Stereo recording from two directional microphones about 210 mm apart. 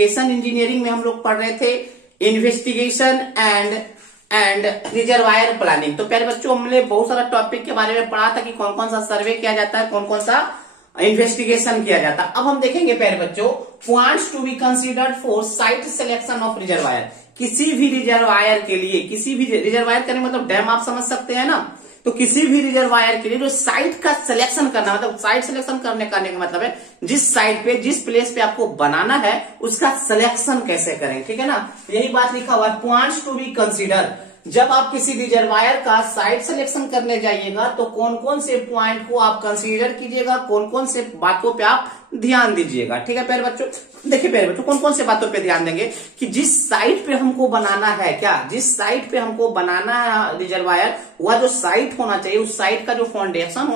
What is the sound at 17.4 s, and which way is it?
A woman's voice, 10° left (ahead or behind).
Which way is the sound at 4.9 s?
Centre (ahead or behind).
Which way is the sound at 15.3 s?
30° left (ahead or behind).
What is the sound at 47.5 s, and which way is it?
A woman's voice, 15° right (ahead or behind).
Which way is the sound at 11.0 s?
10° left (ahead or behind).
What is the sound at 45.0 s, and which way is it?
A woman's voice, centre (ahead or behind).